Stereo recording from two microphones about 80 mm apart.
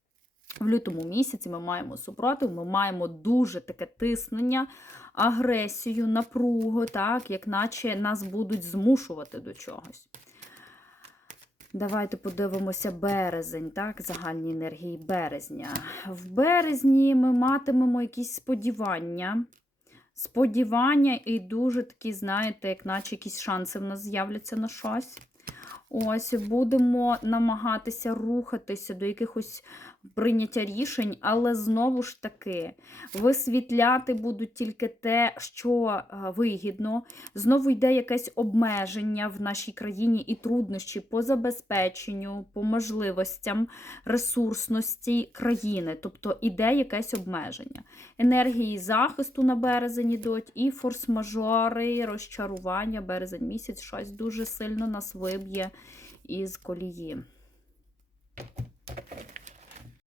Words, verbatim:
В лютому місяці ми маємо супротив, ми маємо дуже таке тиснення, агресію, напругу, так, як наче нас будуть змушувати до чогось. Давайте подивимося березень, так, загальні енергії березня. В березні ми матимемо якісь сподівання, сподівання і дуже такі, знаєте, як наче якісь шанси в нас з'являться на щось. Ось, будемо намагатися рухатися до якихось прийняття рішень, але знову ж таки, висвітляти будуть тільки те, що вигідно. Знову йде якесь обмеження в нашій країні і труднощі по забезпеченню, по можливостям, ресурсності країни. Тобто іде якесь обмеження. Енергії захисту на березень ідуть, і форс-мажори, розчарування, березень місяць, щось дуже сильно нас виб'є із колії.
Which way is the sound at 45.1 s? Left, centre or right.
Left.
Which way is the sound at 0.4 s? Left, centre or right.
Left.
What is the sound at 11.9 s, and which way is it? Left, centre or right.
Speech, left.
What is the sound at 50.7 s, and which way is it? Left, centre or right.
Speech, left.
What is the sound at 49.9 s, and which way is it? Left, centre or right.
Speech, left.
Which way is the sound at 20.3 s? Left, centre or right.
Left.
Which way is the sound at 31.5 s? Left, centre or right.
Left.